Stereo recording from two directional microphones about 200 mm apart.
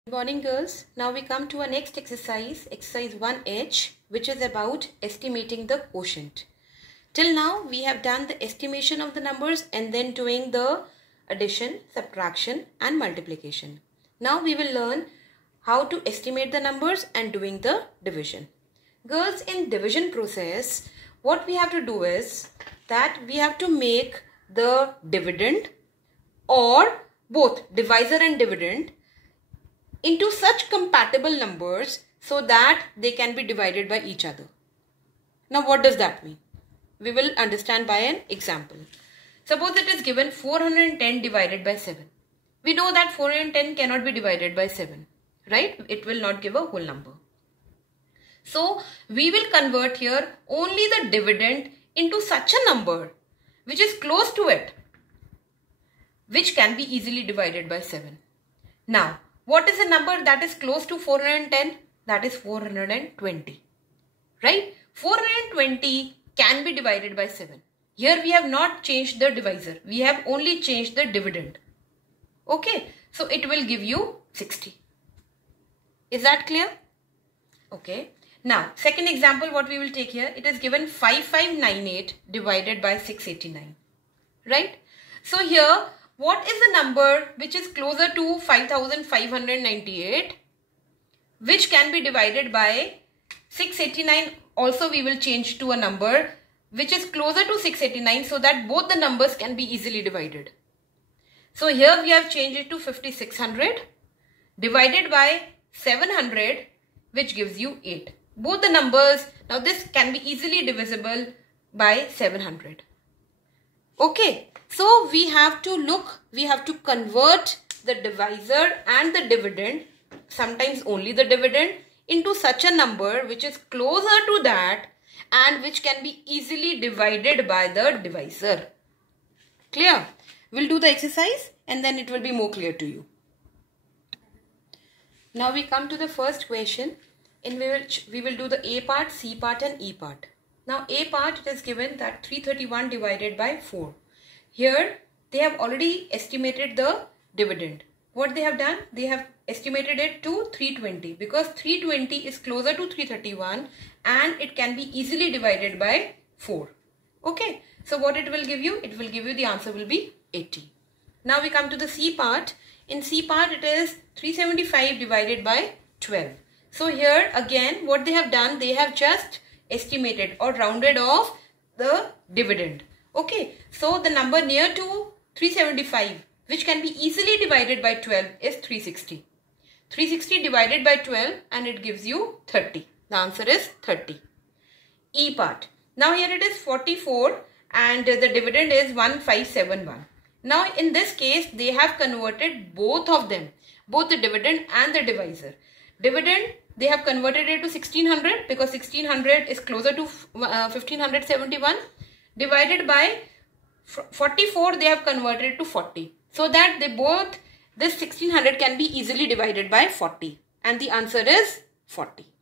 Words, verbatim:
Good morning girls. Now we come to our next exercise, exercise one H, which is about estimating the quotient. Till now we have done the estimation of the numbers and then doing the addition, subtraction and multiplication. Now we will learn how to estimate the numbers and doing the division. Girls, in division process, what we have to do is that we have to make the dividend or both divisor and dividend into such compatible numbers so that they can be divided by each other. Now what does that mean? We will understand by an example. Suppose it is given four hundred ten divided by seven. We know that four hundred ten cannot be divided by seven, right? It will not give a whole number. So we will convert here only the dividend into such a number which is close to it, which can be easily divided by seven. Now, what is a number that is close to four hundred ten? That is four hundred twenty, right? four hundred twenty can be divided by seven. Here we have not changed the divisor. We have only changed the dividend. Okay, so it will give you sixty. Is that clear? Okay. Now, second example what we will take here, it is given five five nine eight divided by six eighty-nine, right? So here, what is the number which is closer to five thousand five hundred ninety-eight, which can be divided by six eighty-nine? Also we will change to a number which is closer to six eighty-nine so that both the numbers can be easily divided. So here we have changed it to fifty-six hundred divided by seven hundred, which gives you eight. Both the numbers, now this can be easily divisible by seven hundred. Okay, so we have to look, we have to convert the divisor and the dividend, sometimes only the dividend, into such a number which is closer to that and which can be easily divided by the divisor. Clear? We'll do the exercise and then it will be more clear to you. Now we come to the first question, in which we will do the A part, C part and E part. Now A part, it is given that three hundred thirty-one divided by four. Here they have already estimated the dividend. What they have done? They have estimated it to three hundred twenty because three hundred twenty is closer to three hundred thirty-one and it can be easily divided by four. Okay, so what it will give you? It will give you the answer will be eighty. Now we come to the C part. In C part it is three hundred seventy-five divided by twelve. So here again what they have done, they have just estimated or rounded off the dividend. Okay, so the number near to three hundred seventy-five, which can be easily divided by twelve, is three hundred sixty. three hundred sixty divided by twelve and it gives you thirty. The answer is thirty. E part. Now here it is forty-four and the dividend is one thousand five hundred seventy-one. Now in this case they have converted both of them, both the dividend and the divisor. Dividend, they have converted it to sixteen hundred because sixteen hundred is closer to uh, fifteen seventy-one. Divided by forty-four, they have converted it to forty. So that they both, this sixteen hundred can be easily divided by forty. And the answer is forty.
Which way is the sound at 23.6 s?
30° left (ahead or behind).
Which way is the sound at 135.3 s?
35° left (ahead or behind).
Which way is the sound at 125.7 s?
60° left (ahead or behind).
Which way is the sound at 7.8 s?
35° left (ahead or behind).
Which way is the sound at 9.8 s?
30° left (ahead or behind).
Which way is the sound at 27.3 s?
30° left (ahead or behind).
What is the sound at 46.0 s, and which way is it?
A woman's voice, 20° left (ahead or behind).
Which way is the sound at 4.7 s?
60° left (ahead or behind).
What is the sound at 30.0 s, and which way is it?
Speech, 35° left (ahead or behind).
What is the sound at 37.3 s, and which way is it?
A woman's voice, 65° left (ahead or behind).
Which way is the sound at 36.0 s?
25° left (ahead or behind).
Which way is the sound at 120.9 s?
25° left (ahead or behind).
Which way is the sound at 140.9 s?
30° left (ahead or behind).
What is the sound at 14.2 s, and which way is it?
A woman's voice, 30° left (ahead or behind).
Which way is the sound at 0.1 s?
30° left (ahead or behind).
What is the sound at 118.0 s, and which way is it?
A woman's voice, 30° left (ahead or behind).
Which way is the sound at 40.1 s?
25° left (ahead or behind).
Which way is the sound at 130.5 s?
35° left (ahead or behind).